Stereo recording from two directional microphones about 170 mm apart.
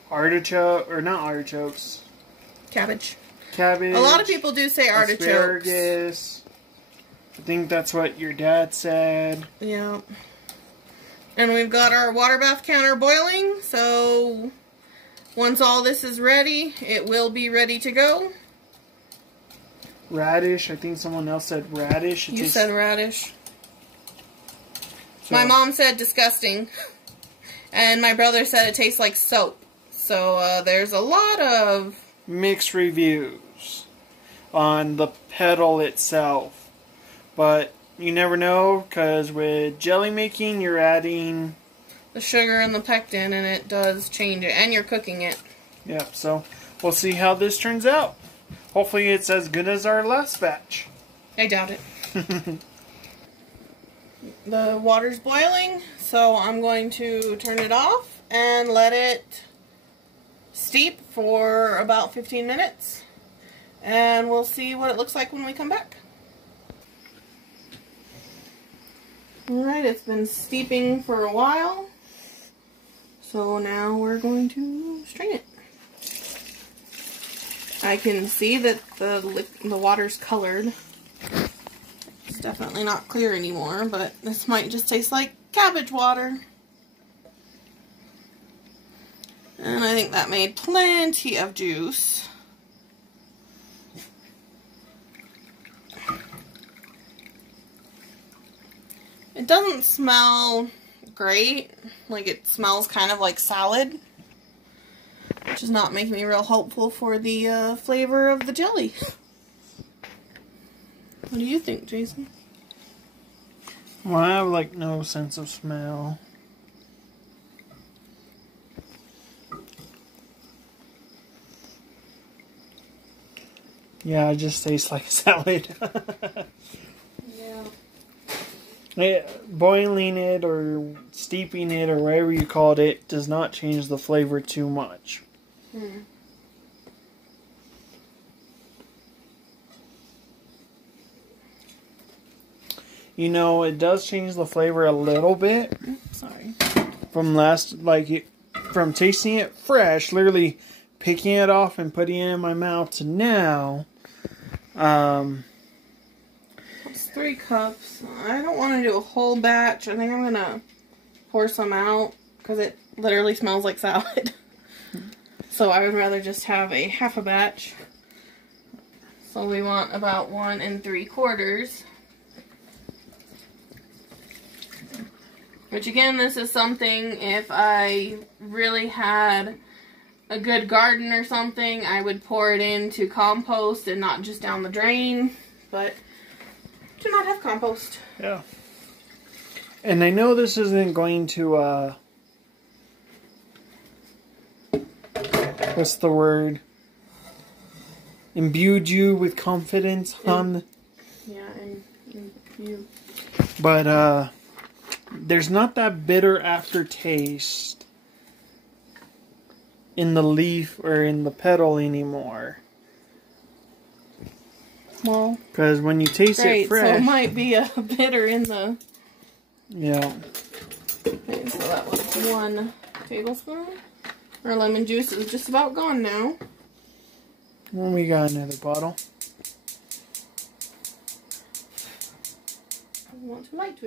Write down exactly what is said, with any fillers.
artichoke, or not artichokes. Cabbage. Cabbage. A lot of people do say artichokes. Asparagus. I think that's what your dad said. Yeah. And we've got our water bath counter boiling, so once all this is ready, it will be ready to go. Radish. I think someone else said radish. It you tastes... said radish. So... My mom said disgusting. And my brother said it tastes like soap. So uh, there's a lot of... mixed reviews on the pedal itself. But you never know, because with jelly making, you're adding... the sugar and the pectin, and it does change it. And you're cooking it. Yeah, so we'll see how this turns out. Hopefully it's as good as our last batch. I doubt it. The water's boiling, so I'm going to turn it off and let it steep for about fifteen minutes. And we'll see what it looks like when we come back. Alright, it's been steeping for a while. So now we're going to strain it. I can see that the the water's colored. It's definitely not clear anymore, but this might just taste like cabbage water. And I think that made plenty of juice. It doesn't smell great. Like, it smells kind of like salad, which is not making me real hopeful for the uh, flavor of the jelly. What do you think, Jason? Well, I have, like, no sense of smell. Yeah, it just tastes like salad. Yeah. It, boiling it or steeping it or whatever you called it does not change the flavor too much. Hmm. You know, it does change the flavor a little bit. Sorry. From last, like, it, from tasting it fresh, literally picking it off and putting it in my mouth to now. Um, it's three cups. I don't want to do a whole batch. I think I'm going to pour some out because it literally smells like salad. So I would rather just have a half a batch. So we want about one and three quarters. Which again, this is something, if I really had a good garden or something, I would pour it into compost and not just down the drain. But do not have compost. Yeah. And I know this isn't going to, uh, what's the word? Imbued you with confidence on. Yeah, and you. But, uh, there's not that bitter aftertaste in the leaf or in the petal anymore. Well, because when you taste great, it fresh, so it might be a bitter in the. Yeah. Okay, so that was one tablespoon. Our lemon juice is just about gone now. Well, we got another bottle. I want to light to it.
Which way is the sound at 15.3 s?
80° right.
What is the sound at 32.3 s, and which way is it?
Speech, 10° right (ahead or behind).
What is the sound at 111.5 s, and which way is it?
Speech, 45° right (ahead or behind).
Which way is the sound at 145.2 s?
30° right (ahead or behind).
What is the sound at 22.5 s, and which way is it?
Speech, 65° right (ahead or behind).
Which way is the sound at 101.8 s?
35° right (ahead or behind).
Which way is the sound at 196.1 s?
25° right (ahead or behind).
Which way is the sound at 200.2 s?
20° right (ahead or behind).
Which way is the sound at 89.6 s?
30° right (ahead or behind).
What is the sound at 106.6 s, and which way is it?
Speech, 50° right (ahead or behind).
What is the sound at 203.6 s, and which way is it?
Speech, 20° right (ahead or behind).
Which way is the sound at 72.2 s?
15° right (ahead or behind).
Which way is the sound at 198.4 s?
35° right (ahead or behind).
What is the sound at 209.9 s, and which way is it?
Speech, 15° right (ahead or behind).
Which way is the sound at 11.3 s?
85° right.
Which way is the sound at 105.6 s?
70° right (ahead or behind).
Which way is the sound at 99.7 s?
20° right (ahead or behind).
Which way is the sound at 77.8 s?
60° right (ahead or behind).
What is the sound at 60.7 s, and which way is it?
Speech, 80° right.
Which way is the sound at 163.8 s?
40° right (ahead or behind).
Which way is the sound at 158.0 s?
55° right (ahead or behind).